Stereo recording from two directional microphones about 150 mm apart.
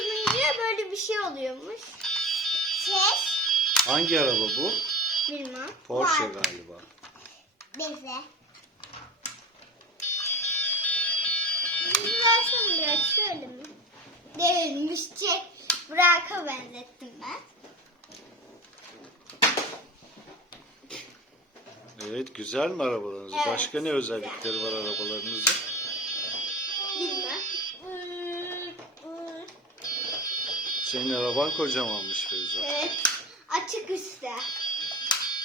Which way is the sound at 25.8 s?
20° left (ahead or behind).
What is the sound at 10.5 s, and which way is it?
Music, 15° left (ahead or behind).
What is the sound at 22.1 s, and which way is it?
Speech, 5° left (ahead or behind).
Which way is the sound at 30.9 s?
Centre (ahead or behind).